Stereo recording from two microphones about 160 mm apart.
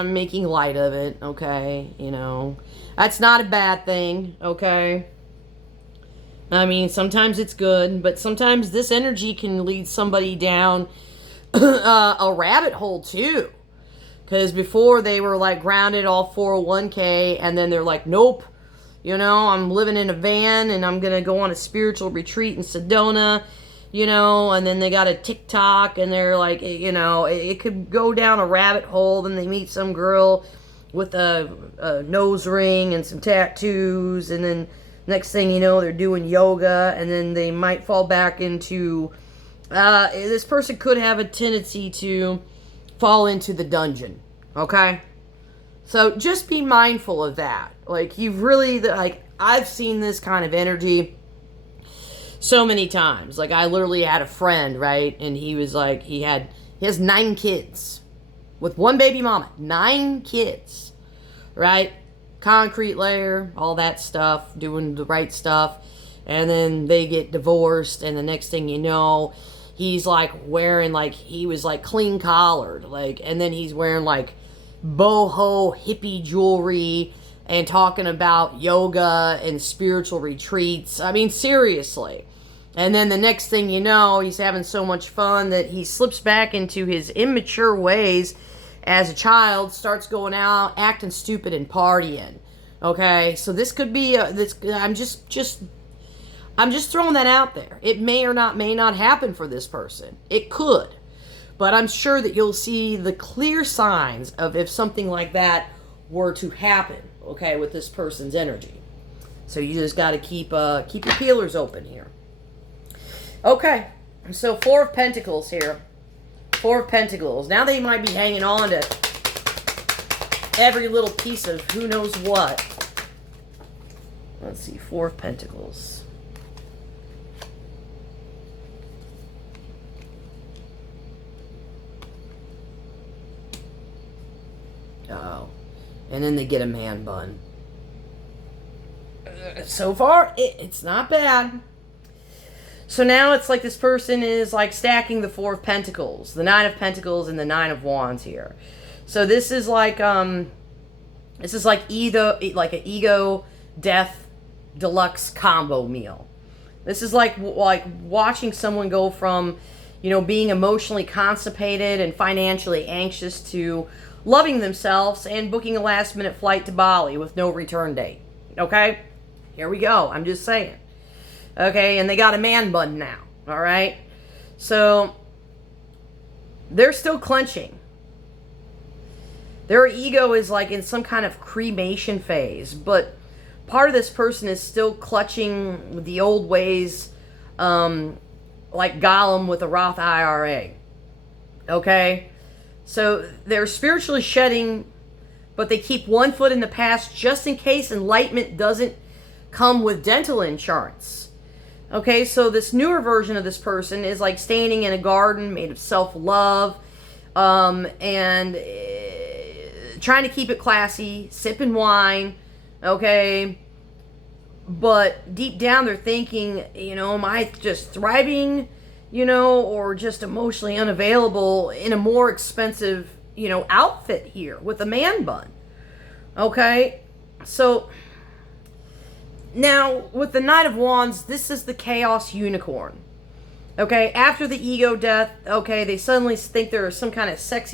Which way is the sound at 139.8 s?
20° right (ahead or behind).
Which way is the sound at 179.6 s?
10° right (ahead or behind).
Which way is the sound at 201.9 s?
10° right (ahead or behind).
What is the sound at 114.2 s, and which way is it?
Speech, 15° right (ahead or behind).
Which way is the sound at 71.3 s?
30° right (ahead or behind).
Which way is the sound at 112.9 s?
20° right (ahead or behind).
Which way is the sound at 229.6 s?
15° right (ahead or behind).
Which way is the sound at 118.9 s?
25° right (ahead or behind).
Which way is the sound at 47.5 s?
25° right (ahead or behind).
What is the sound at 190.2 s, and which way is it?
Speech, 10° right (ahead or behind).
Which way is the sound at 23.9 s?
30° right (ahead or behind).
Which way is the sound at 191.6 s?
10° right (ahead or behind).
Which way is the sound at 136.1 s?
25° right (ahead or behind).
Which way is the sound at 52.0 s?
35° right (ahead or behind).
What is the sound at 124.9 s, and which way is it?
Speech, 5° left (ahead or behind).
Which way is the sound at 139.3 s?
Centre (ahead or behind).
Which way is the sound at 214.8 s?
10° right (ahead or behind).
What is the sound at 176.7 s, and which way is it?
A woman's voice, 10° right (ahead or behind).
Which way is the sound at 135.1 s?
25° right (ahead or behind).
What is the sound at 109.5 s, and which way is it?
Speech, 20° right (ahead or behind).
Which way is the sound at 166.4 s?
5° right (ahead or behind).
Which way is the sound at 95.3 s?
35° right (ahead or behind).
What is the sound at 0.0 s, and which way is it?
Speech, 30° right (ahead or behind).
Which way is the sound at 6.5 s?
40° right (ahead or behind).